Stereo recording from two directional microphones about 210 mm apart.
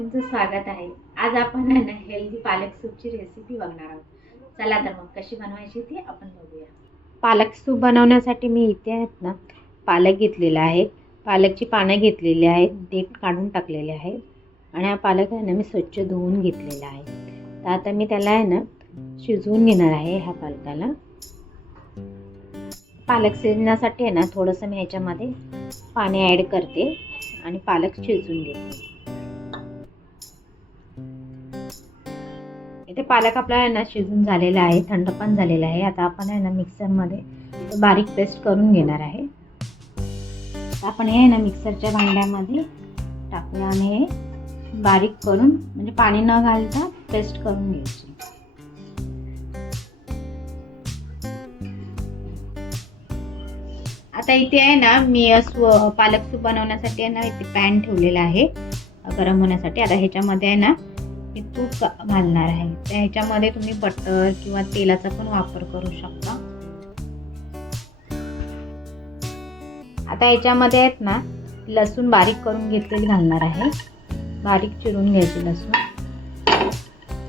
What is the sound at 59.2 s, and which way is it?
Speech, 30° left (ahead or behind).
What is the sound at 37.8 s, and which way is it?
A woman's voice, 10° left (ahead or behind).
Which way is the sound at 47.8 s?
Centre (ahead or behind).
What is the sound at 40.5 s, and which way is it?
Music, centre (ahead or behind).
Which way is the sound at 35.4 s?
10° left (ahead or behind).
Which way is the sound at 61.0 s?
Centre (ahead or behind).